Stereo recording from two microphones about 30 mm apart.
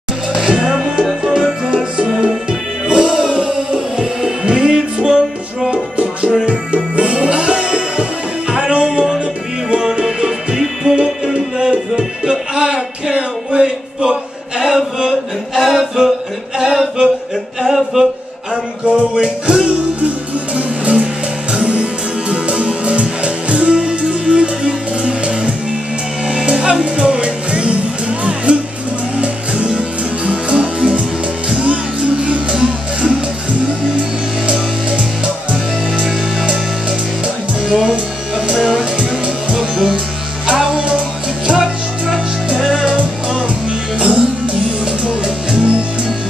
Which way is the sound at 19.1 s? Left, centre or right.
Right.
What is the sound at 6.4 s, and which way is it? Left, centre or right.
Music, right.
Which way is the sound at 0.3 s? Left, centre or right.
Right.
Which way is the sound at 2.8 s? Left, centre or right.
Right.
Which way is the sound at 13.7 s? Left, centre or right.
Right.